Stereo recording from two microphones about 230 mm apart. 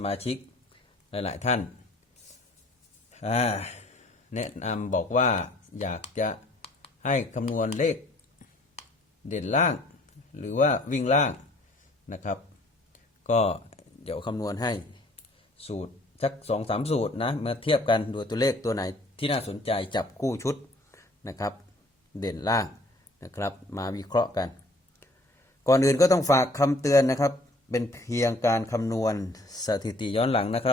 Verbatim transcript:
สมาชิกหลายๆท่านแนะนำบอกว่าอยากจะให้คำนวณเลขเด่นล่างหรือว่าวิ่งล่างนะครับก็เดี๋ยวคำนวณให้สูตรสักสองสามสูตรนะมาเทียบกันดูตัวเลขตัวไหนที่น่าสนใจจับคู่ชุดนะครับเด่นล่างนะครับมาวิเคราะห์กันก่อนอื่นก็ต้องฝากคำเตือนนะครับเป็นเพียงการคำนวณสถิติย้อนหลังนะครับ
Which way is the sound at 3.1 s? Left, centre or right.
Left.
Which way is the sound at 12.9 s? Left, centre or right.
Left.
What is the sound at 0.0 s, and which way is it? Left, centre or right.
Speech, left.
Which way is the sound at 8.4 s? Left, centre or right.
Left.